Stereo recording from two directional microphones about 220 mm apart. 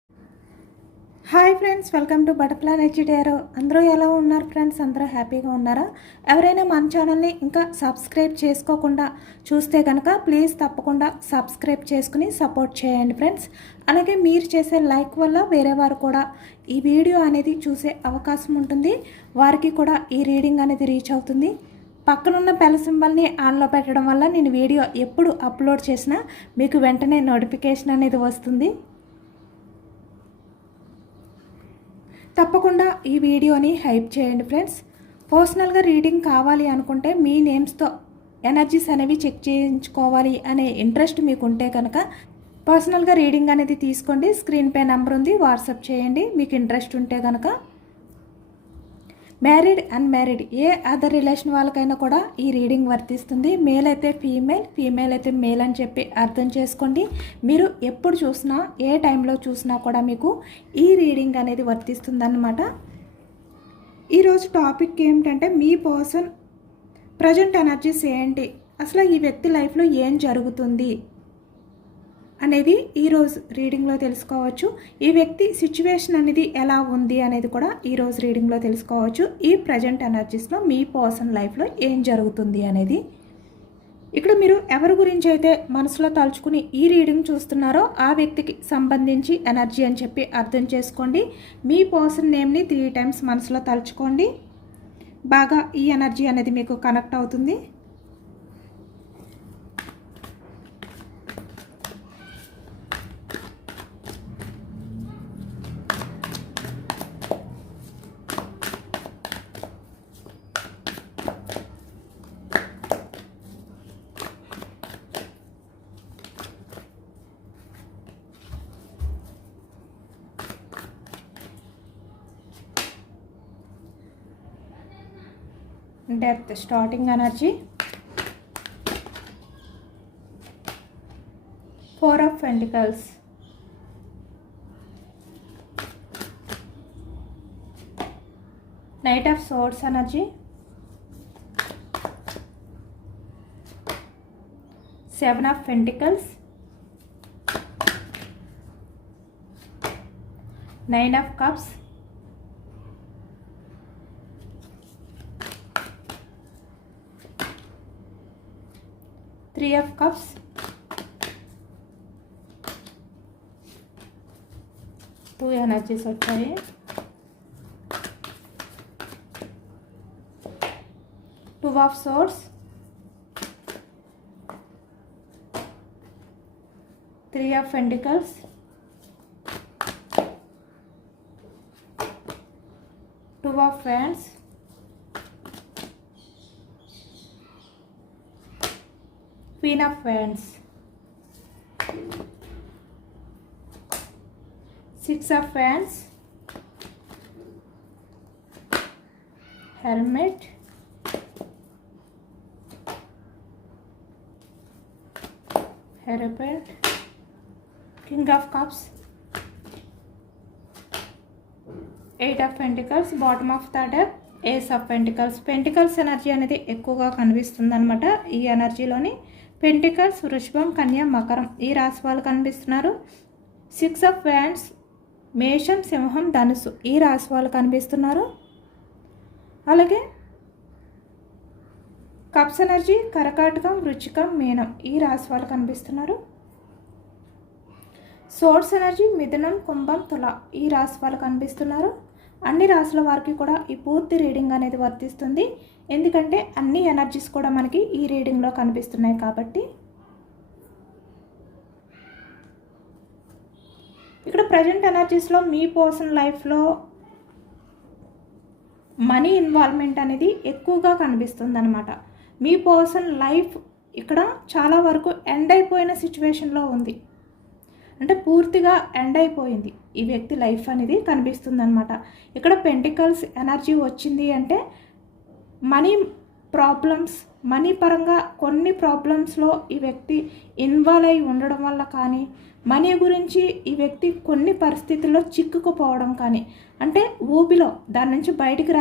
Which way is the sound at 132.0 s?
50° left (ahead or behind).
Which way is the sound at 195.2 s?
50° left (ahead or behind).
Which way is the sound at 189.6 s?
50° left (ahead or behind).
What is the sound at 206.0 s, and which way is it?
A woman's voice, 50° left (ahead or behind).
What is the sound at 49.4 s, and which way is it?
A woman's voice, 55° left (ahead or behind).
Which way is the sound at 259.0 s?
50° left (ahead or behind).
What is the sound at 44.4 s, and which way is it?
A woman's voice, 55° left (ahead or behind).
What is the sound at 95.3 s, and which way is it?
A woman's voice, 55° left (ahead or behind).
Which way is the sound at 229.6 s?
50° left (ahead or behind).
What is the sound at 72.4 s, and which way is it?
A woman's voice, 55° left (ahead or behind).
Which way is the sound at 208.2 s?
50° left (ahead or behind).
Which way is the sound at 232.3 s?
50° left (ahead or behind).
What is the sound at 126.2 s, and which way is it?
A woman's voice, 50° left (ahead or behind).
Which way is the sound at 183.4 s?
50° left (ahead or behind).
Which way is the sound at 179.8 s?
20° left (ahead or behind).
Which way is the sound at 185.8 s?
25° left (ahead or behind).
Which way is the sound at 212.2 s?
50° left (ahead or behind).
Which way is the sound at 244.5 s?
55° left (ahead or behind).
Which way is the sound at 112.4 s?
15° left (ahead or behind).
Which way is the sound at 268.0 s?
50° left (ahead or behind).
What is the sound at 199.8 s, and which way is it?
Speech, 50° left (ahead or behind).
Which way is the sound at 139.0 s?
50° left (ahead or behind).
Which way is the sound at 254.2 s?
55° left (ahead or behind).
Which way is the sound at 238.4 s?
50° left (ahead or behind).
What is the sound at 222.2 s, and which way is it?
A woman's voice, 55° left (ahead or behind).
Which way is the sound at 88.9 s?
55° left (ahead or behind).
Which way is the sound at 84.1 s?
55° left (ahead or behind).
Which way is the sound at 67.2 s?
55° left (ahead or behind).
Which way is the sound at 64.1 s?
55° left (ahead or behind).